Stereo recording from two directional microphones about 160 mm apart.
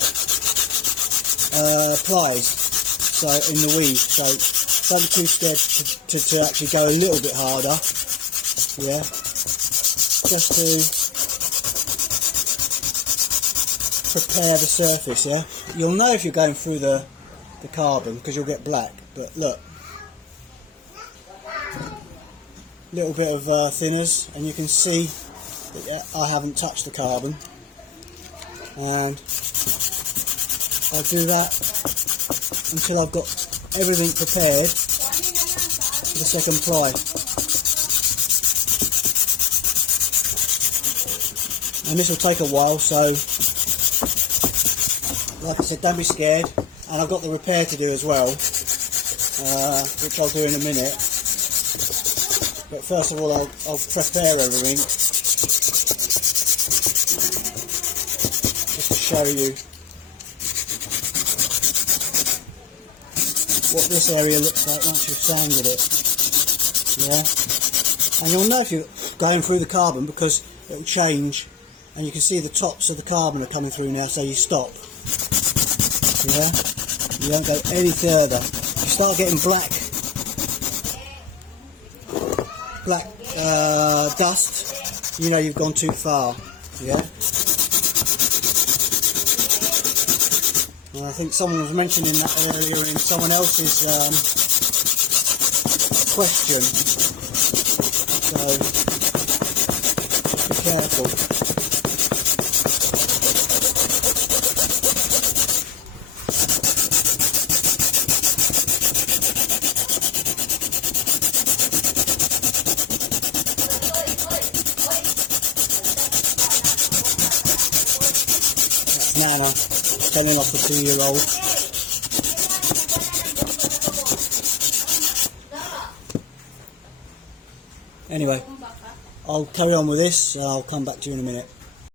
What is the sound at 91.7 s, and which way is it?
Speech, 35° right (ahead or behind).